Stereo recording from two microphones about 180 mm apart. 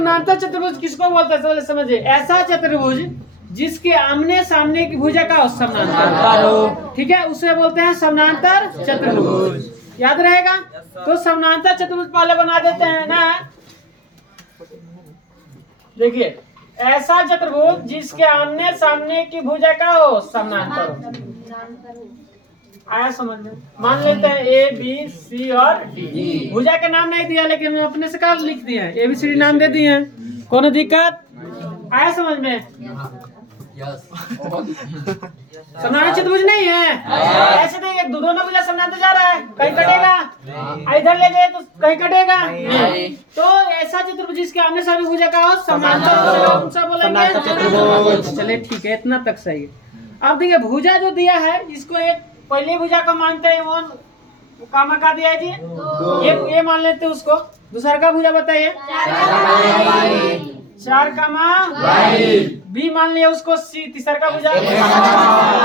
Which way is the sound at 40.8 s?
25° left (ahead or behind).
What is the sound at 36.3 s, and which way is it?
A woman's voice, 55° left (ahead or behind).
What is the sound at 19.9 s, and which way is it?
Speech, 20° left (ahead or behind).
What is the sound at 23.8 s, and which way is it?
A woman's voice, 25° left (ahead or behind).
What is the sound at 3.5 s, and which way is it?
A woman's voice, 65° left (ahead or behind).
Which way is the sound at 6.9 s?
55° left (ahead or behind).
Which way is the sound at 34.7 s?
35° right (ahead or behind).